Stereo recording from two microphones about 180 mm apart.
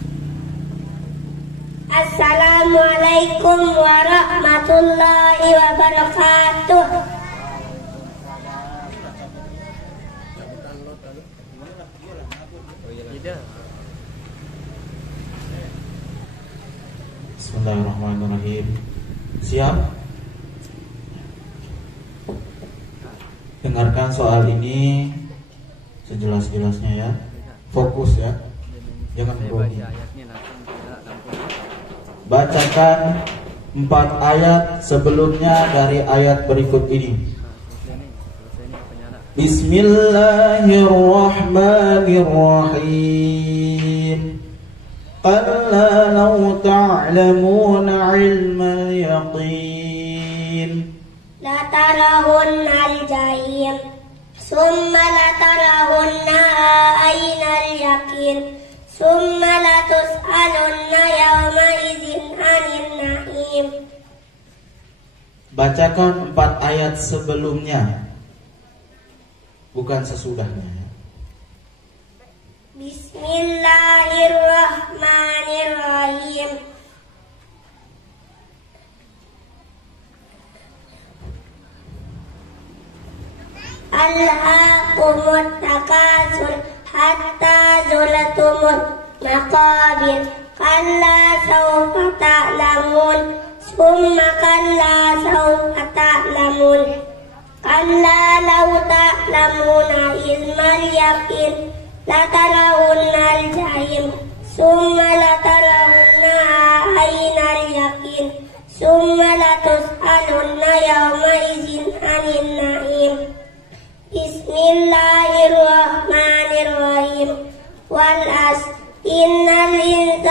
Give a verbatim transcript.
Assalamualaikum warahmatullahi wabarakatuh. Bismillahirrahmanirrahim. Siap? Dengarkan soal ini sejelas-jelasnya ya. Fokus ya. Jangan grogi. Bacakan empat ayat sebelumnya dari ayat berikut ini. Bismillahirrahmanirrahim. Qalla law ta'lamuna 'ilmal yaqin la tarawunna al-jahim summa la tarawunna aynal yaqin summa la tus'alunna yawma idzin 'anil na'im. Bacakan empat ayat sebelumnya, bukan sesudahnya. Bismillahirrahmanirrahim. Alhaakumut takasur hatta zulatumut maqabir kalla sawfa ta'lamun summa kalla sawfa ta'lamun kalla law ta'lamuna ilmal yaqin la tarawunnal jahim summa la tarawunna aynal yaqin summa la tus'alunna yawma idzin 'anil na'im. Bismillahirrahmanirrahim. Wal 'asr innal insana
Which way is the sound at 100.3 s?
35° left (ahead or behind).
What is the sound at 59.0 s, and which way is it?
Female singing, 35° left (ahead or behind).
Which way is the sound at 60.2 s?
35° left (ahead or behind).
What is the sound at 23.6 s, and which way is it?
Speech, 35° left (ahead or behind).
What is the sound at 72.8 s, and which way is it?
Child singing, 35° left (ahead or behind).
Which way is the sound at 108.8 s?
35° left (ahead or behind).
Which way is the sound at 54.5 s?
35° left (ahead or behind).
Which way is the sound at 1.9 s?
35° left (ahead or behind).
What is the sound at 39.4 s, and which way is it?
Speech, 35° left (ahead or behind).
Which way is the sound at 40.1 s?
35° left (ahead or behind).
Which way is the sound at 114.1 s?
35° left (ahead or behind).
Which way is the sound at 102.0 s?
35° left (ahead or behind).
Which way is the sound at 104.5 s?
35° left (ahead or behind).